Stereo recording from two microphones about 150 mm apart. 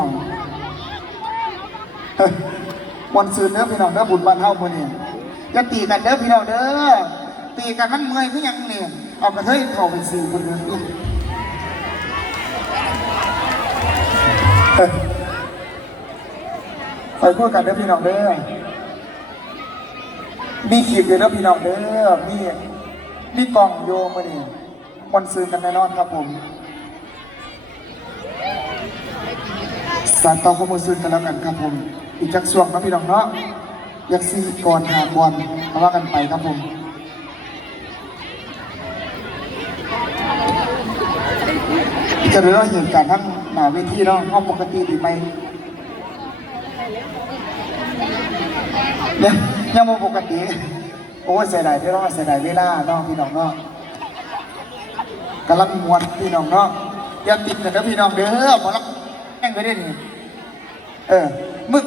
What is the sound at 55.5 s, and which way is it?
A man's voice, 20° left (ahead or behind).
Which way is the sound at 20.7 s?
20° left (ahead or behind).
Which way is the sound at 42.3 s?
25° left (ahead or behind).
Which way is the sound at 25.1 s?
20° left (ahead or behind).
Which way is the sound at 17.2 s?
20° left (ahead or behind).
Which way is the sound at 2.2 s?
30° left (ahead or behind).